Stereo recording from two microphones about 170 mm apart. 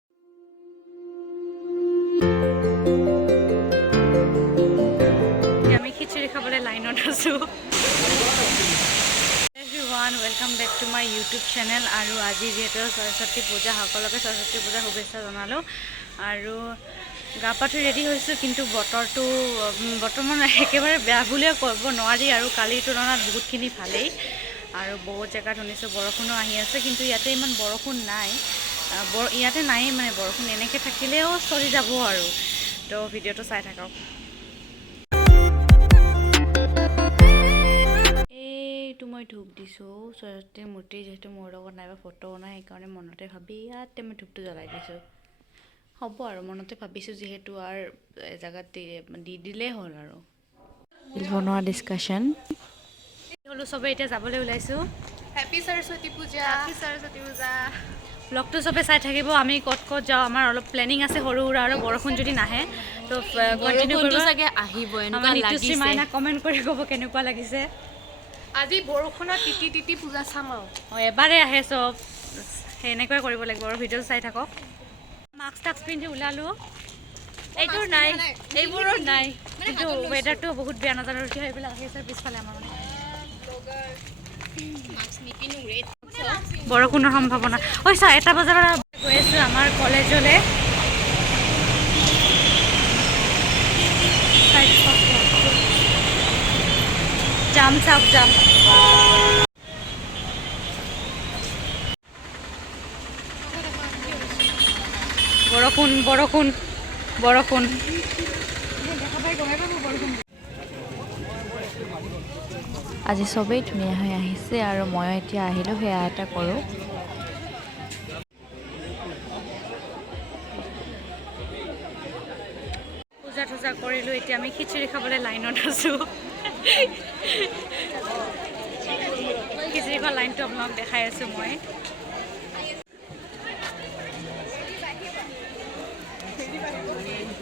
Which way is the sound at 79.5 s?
50° left (ahead or behind).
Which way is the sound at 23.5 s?
5° left (ahead or behind).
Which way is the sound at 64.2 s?
25° left (ahead or behind).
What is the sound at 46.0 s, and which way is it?
A woman's voice, 5° right (ahead or behind).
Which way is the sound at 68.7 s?
10° left (ahead or behind).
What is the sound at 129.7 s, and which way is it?
Speech, centre (ahead or behind).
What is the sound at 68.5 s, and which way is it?
A woman's voice, 20° left (ahead or behind).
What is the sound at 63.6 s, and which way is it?
Speech, 55° left (ahead or behind).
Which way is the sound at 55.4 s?
15° left (ahead or behind).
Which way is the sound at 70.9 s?
25° right (ahead or behind).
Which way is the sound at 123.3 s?
10° left (ahead or behind).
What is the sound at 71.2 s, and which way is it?
Speech, centre (ahead or behind).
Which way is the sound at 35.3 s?
40° right (ahead or behind).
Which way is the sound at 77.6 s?
10° left (ahead or behind).